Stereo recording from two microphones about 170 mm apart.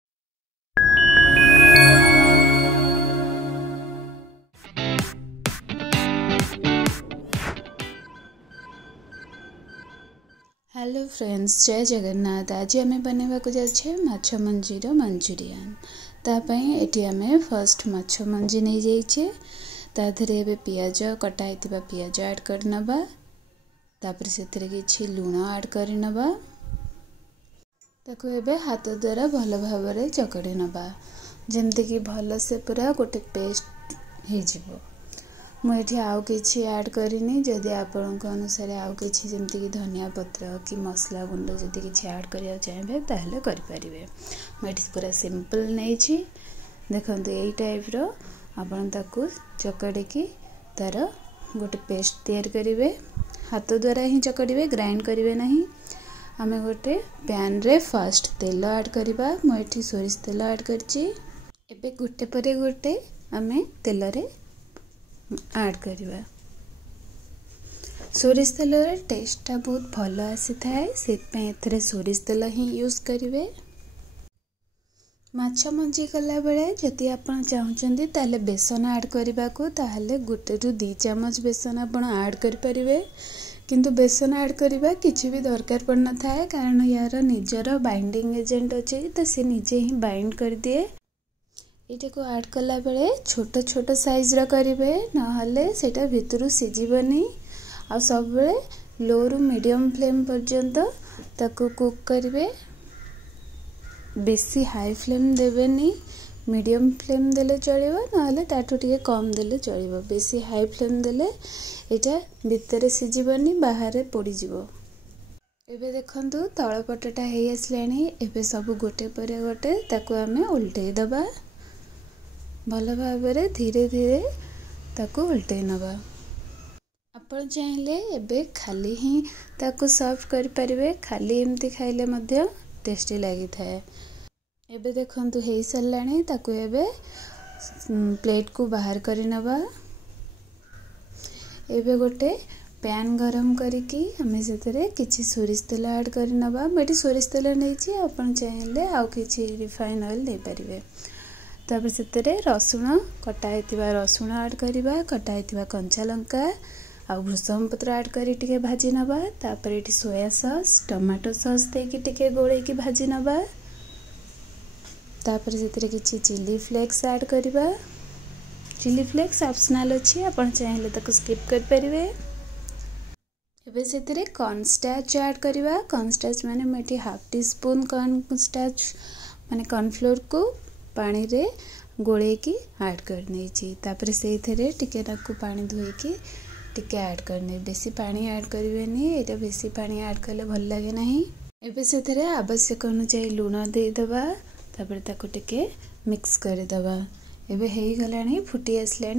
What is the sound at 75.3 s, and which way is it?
A woman's voice, 25° right (ahead or behind).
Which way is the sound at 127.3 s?
30° right (ahead or behind).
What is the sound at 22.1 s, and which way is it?
Speech, 30° right (ahead or behind).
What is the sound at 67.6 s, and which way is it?
Speech, 10° right (ahead or behind).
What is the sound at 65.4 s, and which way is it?
Speech, 15° right (ahead or behind).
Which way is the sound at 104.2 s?
10° right (ahead or behind).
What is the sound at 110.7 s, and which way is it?
Speech, 20° right (ahead or behind).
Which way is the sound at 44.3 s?
5° right (ahead or behind).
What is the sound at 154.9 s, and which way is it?
Speech, 15° right (ahead or behind).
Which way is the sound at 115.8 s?
25° right (ahead or behind).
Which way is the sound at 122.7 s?
20° right (ahead or behind).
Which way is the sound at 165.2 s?
20° right (ahead or behind).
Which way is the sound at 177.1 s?
20° right (ahead or behind).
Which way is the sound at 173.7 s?
25° right (ahead or behind).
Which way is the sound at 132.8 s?
15° right (ahead or behind).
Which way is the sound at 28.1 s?
25° right (ahead or behind).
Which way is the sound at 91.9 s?
30° right (ahead or behind).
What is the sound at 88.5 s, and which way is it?
Speech, 15° right (ahead or behind).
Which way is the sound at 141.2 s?
20° right (ahead or behind).